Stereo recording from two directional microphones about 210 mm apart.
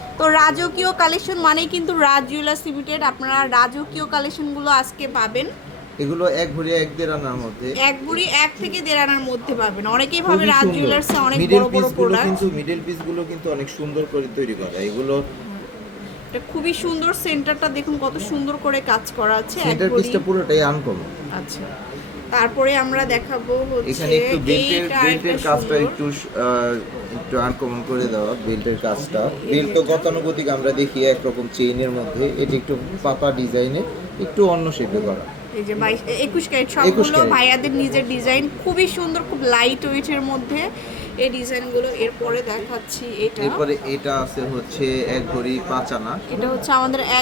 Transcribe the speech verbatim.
তো রাজকীয় কালেকশন মানেই কিন্তু রাজ জুয়েলার্স লিমিটেড, আপনারা রাজকীয় কালেকশনগুলো আজকে পাবেন। এগুলো এক ভরি এক দেড় আনার মধ্যে, এক ভরি এক থেকে দেড় আনার মধ্যে পাবেন। অনেকেই ভাবে রাজ জুয়েলার্সে অনেক বড় বড় প্রোডাক্ট, কিন্তু মিডল পিসগুলো কিন্তু অনেক সুন্দর করে তৈরি করা। এগুলো এটা খুবই সুন্দর, সেন্টারটা দেখুন কত সুন্দর করে কাজ করা আছে। সেন্টার পিসটা পুরোটাই আনকমন। আচ্ছা, তারপরে আমরা দেখাবো হচ্ছে এখানে একটু বেল্টের বেল্টের কাজটা একটু একটু আনকমন করে দেওয়া। বেল্টের কাজটা বেল্ট তো গতানুগতিক আমরা দেখি একরকম চেইনের মধ্যে, এটা একটু পাতা ডিজাইনে একটু অন্য শেপে করা। এই যে একুশ ক্যারেট সবগুলো ভাইয়াদের নিজের ডিজাইন, খুবই সুন্দর, খুব লাইট ওয়েটের মধ্যে এই ডিজাইনগুলো। এরপরে দেখাচ্ছি এটা, এরপরে এটা আছে হচ্ছে এক ভরি পাঁচ আনা। এটা হচ্ছে আমাদের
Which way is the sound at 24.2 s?
30° left (ahead or behind).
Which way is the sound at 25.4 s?
10° right (ahead or behind).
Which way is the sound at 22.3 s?
35° left (ahead or behind).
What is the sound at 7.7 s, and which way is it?
A woman's voice, 25° left (ahead or behind).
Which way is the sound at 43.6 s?
Centre (ahead or behind).